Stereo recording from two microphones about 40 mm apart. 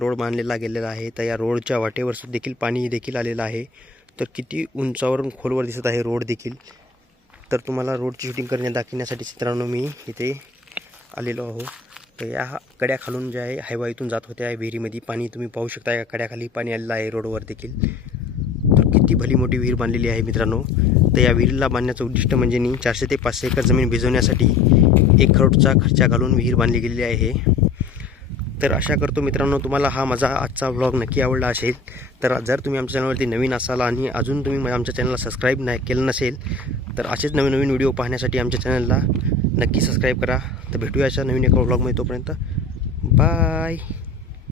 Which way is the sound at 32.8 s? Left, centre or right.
Right.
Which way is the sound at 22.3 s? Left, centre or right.
Centre.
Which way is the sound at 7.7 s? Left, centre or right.
Right.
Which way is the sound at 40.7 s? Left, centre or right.
Right.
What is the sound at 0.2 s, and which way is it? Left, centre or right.
Speech, centre.